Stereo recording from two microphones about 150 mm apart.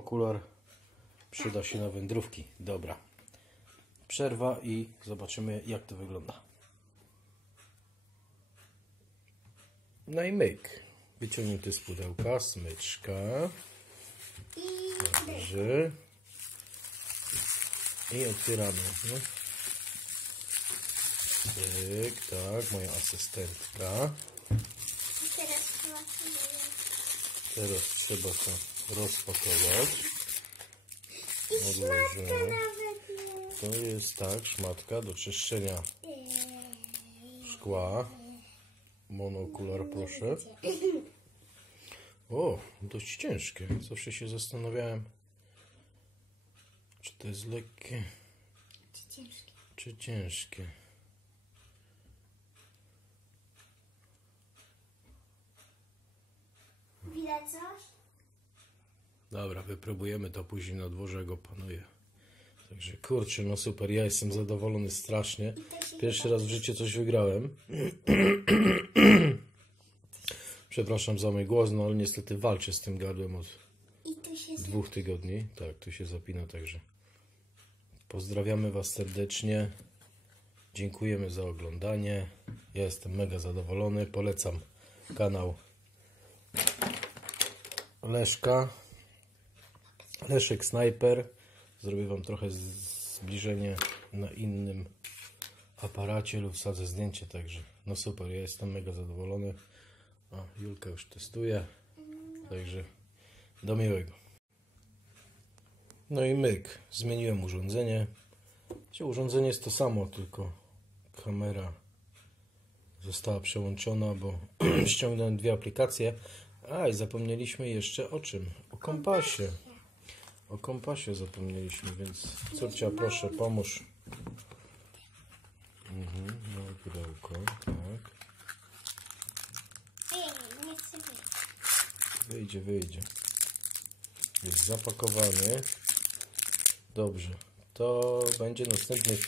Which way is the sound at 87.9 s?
20° right (ahead or behind).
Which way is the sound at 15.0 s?
10° right (ahead or behind).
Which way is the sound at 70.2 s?
Centre (ahead or behind).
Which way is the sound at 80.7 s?
Centre (ahead or behind).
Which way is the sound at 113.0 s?
Centre (ahead or behind).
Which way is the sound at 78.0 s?
5° right (ahead or behind).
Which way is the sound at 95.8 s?
10° right (ahead or behind).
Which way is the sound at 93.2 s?
5° right (ahead or behind).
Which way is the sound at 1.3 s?
5° left (ahead or behind).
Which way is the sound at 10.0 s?
10° right (ahead or behind).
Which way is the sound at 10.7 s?
25° right (ahead or behind).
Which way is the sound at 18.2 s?
25° right (ahead or behind).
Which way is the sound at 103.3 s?
Centre (ahead or behind).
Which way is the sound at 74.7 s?
10° right (ahead or behind).